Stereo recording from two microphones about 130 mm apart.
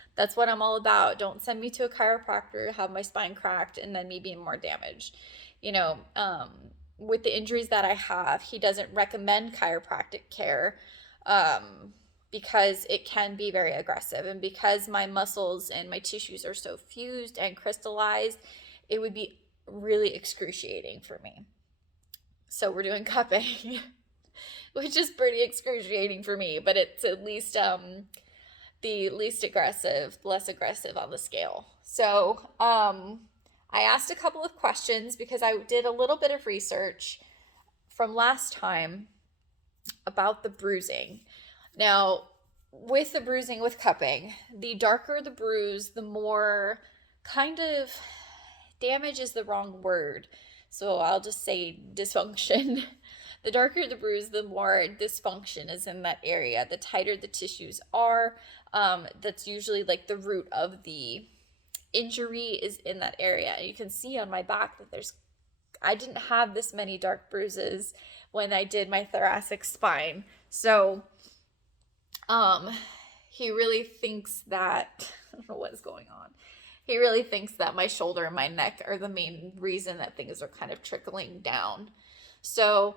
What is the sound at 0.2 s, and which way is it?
A woman's voice, 30° right (ahead or behind).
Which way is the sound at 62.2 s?
35° right (ahead or behind).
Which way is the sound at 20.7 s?
30° right (ahead or behind).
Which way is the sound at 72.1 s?
35° right (ahead or behind).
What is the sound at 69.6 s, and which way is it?
A woman's voice, centre (ahead or behind).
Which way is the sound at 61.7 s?
35° right (ahead or behind).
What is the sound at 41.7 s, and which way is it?
A woman's voice, 30° right (ahead or behind).